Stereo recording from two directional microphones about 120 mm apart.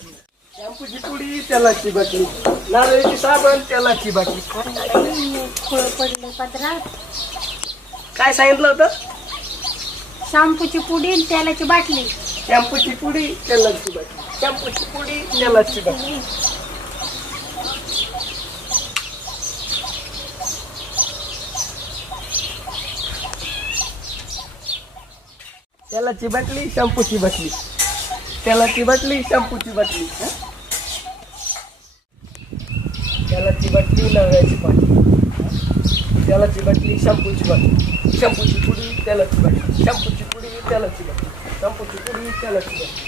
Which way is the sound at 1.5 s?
5° right (ahead or behind).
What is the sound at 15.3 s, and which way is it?
Speech, 5° right (ahead or behind).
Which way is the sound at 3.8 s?
Centre (ahead or behind).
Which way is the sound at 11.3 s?
5° left (ahead or behind).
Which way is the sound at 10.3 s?
10° left (ahead or behind).